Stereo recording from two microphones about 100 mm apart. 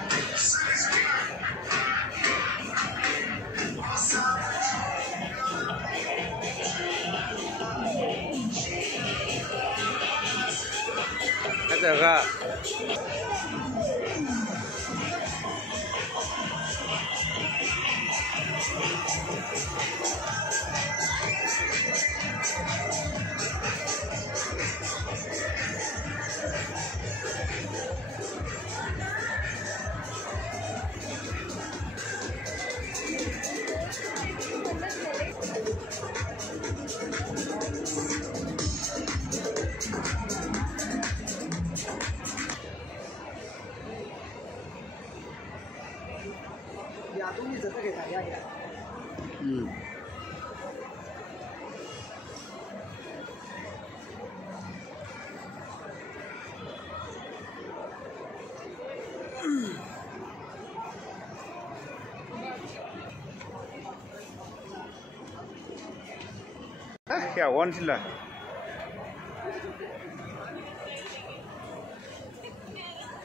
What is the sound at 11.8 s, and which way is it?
Speech, 40° right (ahead or behind).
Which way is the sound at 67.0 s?
10° right (ahead or behind).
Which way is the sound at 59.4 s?
20° left (ahead or behind).